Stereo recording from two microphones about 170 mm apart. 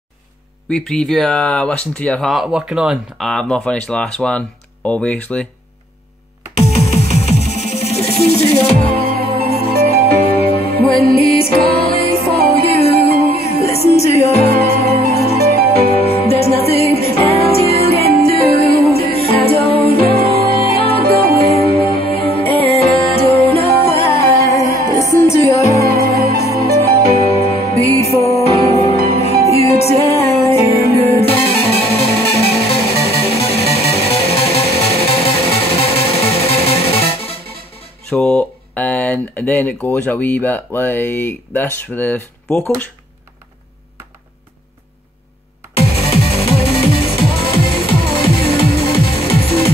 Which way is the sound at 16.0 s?
35° left (ahead or behind).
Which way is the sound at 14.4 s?
65° right (ahead or behind).